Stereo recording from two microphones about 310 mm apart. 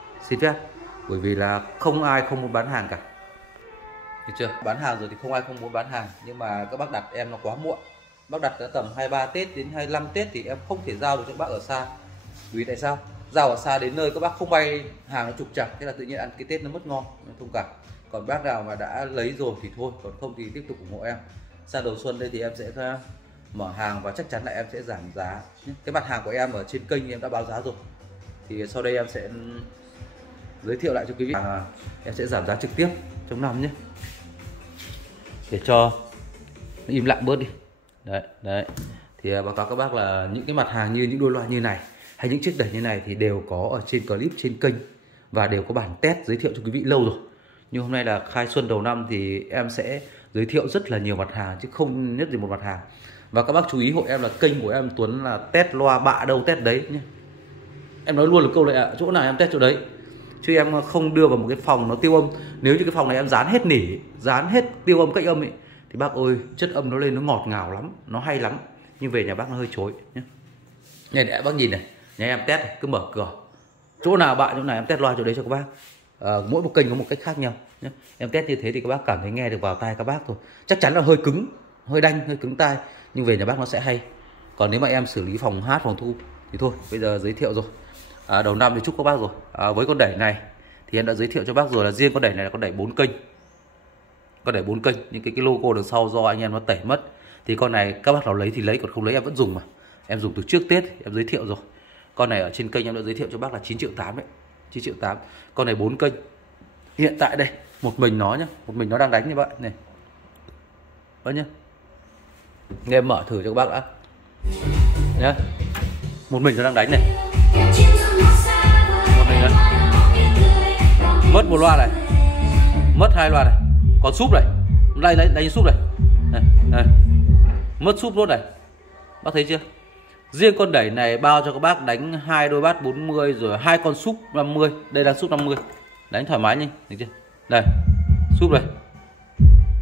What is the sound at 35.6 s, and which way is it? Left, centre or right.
Speech, left.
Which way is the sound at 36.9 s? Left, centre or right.
Centre.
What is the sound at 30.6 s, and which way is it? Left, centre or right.
Speech, centre.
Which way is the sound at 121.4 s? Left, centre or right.
Centre.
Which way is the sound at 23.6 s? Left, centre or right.
Centre.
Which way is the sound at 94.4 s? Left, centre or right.
Centre.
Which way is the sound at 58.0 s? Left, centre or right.
Centre.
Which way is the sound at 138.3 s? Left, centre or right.
Centre.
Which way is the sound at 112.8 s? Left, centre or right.
Centre.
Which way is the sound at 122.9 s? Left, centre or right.
Centre.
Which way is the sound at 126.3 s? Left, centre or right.
Centre.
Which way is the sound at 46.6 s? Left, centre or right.
Centre.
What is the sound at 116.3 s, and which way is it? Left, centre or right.
A man's voice, centre.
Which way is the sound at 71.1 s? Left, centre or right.
Centre.